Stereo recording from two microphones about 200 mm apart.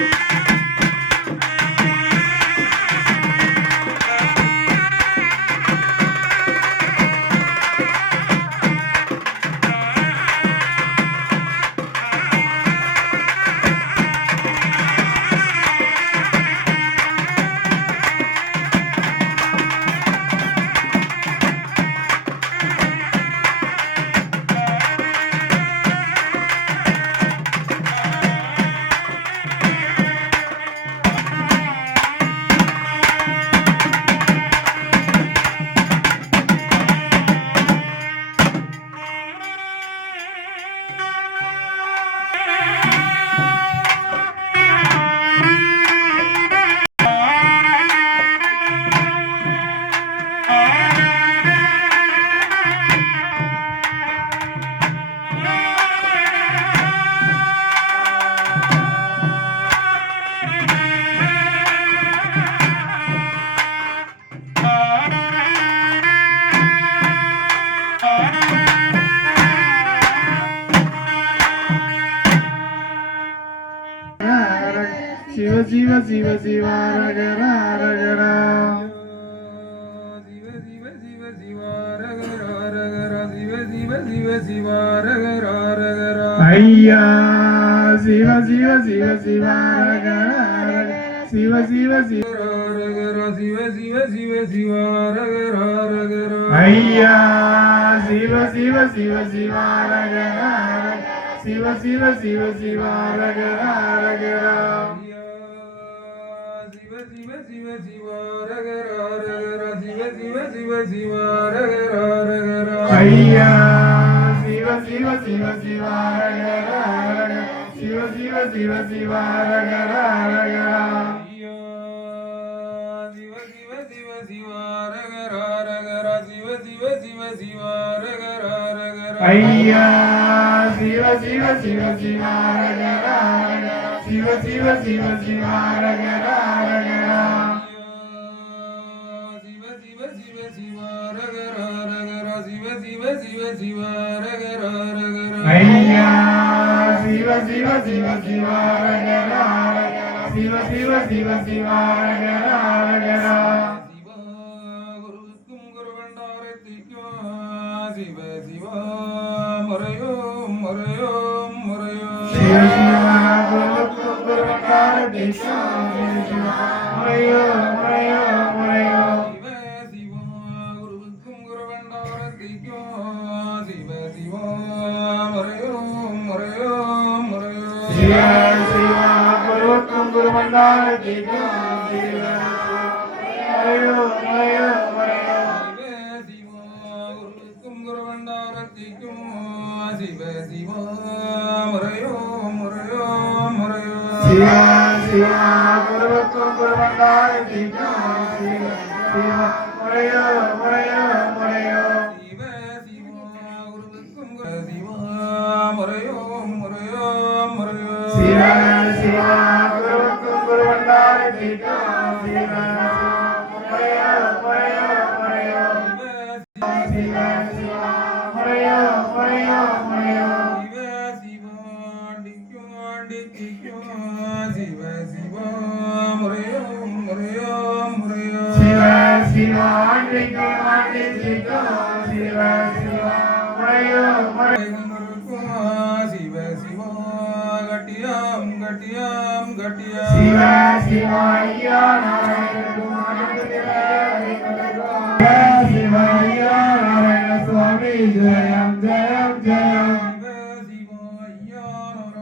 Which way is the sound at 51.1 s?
70° left (ahead or behind).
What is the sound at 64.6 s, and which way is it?
Music, 70° left (ahead or behind).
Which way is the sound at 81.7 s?
55° left (ahead or behind).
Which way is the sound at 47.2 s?
65° left (ahead or behind).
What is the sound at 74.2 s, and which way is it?
Music, 55° left (ahead or behind).